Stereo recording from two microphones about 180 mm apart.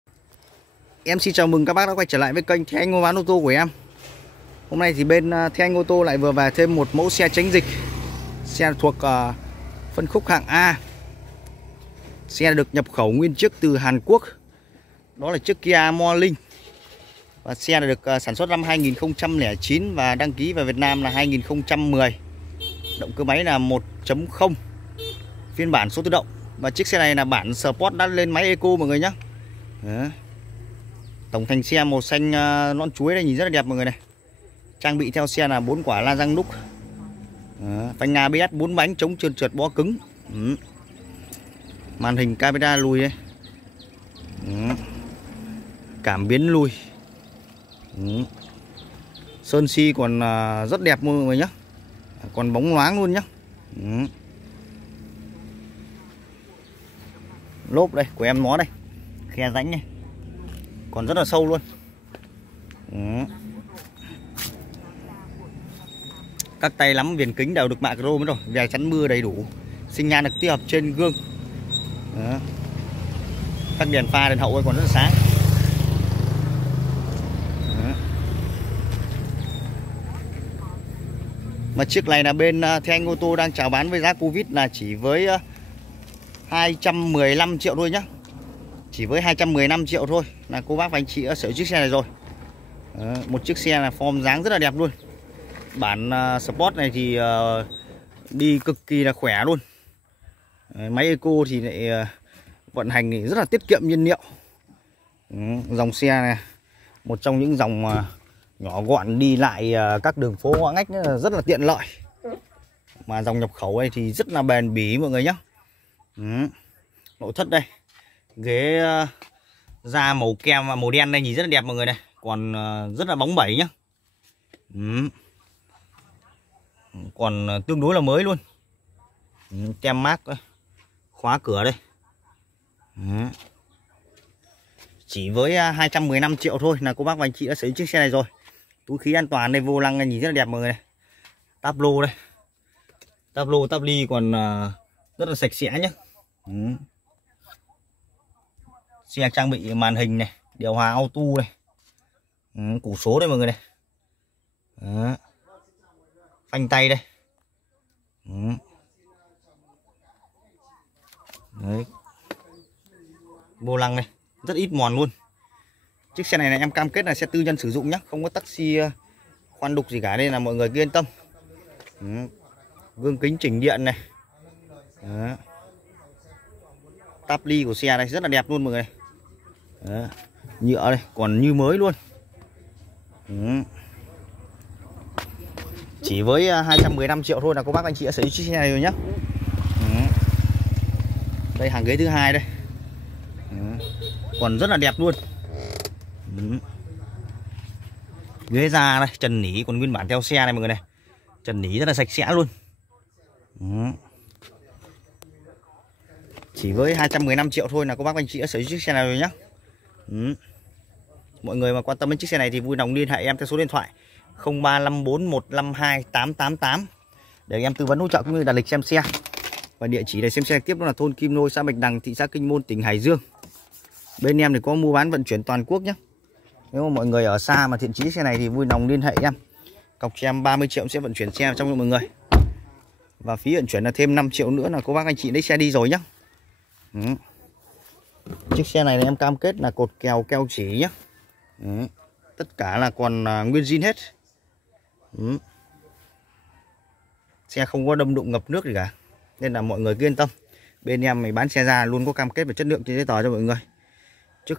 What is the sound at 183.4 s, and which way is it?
Speech, 5° left (ahead or behind).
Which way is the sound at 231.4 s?
5° right (ahead or behind).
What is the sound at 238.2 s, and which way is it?
Speech, 35° left (ahead or behind).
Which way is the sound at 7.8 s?
35° right (ahead or behind).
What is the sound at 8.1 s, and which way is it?
Vehicle, 20° right (ahead or behind).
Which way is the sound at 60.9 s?
Centre (ahead or behind).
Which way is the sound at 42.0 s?
Centre (ahead or behind).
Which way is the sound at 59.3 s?
5° left (ahead or behind).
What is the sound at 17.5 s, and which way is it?
Speech, centre (ahead or behind).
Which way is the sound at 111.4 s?
5° right (ahead or behind).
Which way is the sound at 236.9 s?
15° left (ahead or behind).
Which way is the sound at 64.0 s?
10° left (ahead or behind).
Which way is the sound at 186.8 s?
5° right (ahead or behind).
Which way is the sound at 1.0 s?
Centre (ahead or behind).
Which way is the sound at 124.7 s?
Centre (ahead or behind).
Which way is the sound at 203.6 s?
10° right (ahead or behind).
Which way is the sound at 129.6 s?
5° left (ahead or behind).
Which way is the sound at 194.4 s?
5° left (ahead or behind).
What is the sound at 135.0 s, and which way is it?
Speech, centre (ahead or behind).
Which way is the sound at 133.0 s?
5° left (ahead or behind).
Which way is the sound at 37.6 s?
Centre (ahead or behind).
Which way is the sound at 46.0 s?
Centre (ahead or behind).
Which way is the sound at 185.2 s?
Centre (ahead or behind).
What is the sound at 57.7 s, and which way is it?
Speech, 5° right (ahead or behind).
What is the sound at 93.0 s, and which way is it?
Speech, centre (ahead or behind).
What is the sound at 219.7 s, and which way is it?
Speech, 5° left (ahead or behind).